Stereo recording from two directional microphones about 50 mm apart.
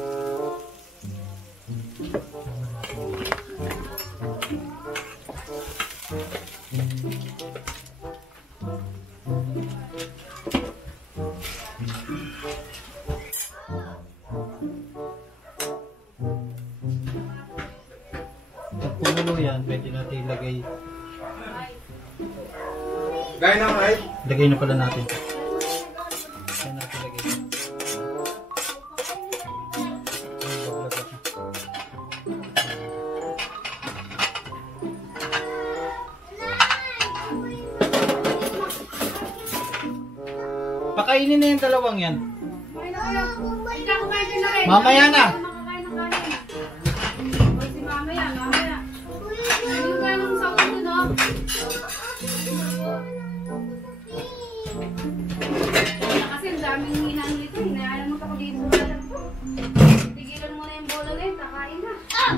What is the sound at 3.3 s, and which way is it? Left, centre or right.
Music, right.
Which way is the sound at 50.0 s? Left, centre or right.
Left.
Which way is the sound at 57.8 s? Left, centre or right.
Left.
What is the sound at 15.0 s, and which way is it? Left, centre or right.
Music, centre.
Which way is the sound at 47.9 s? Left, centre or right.
Left.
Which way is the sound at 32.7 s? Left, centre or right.
Centre.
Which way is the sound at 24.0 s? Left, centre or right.
Centre.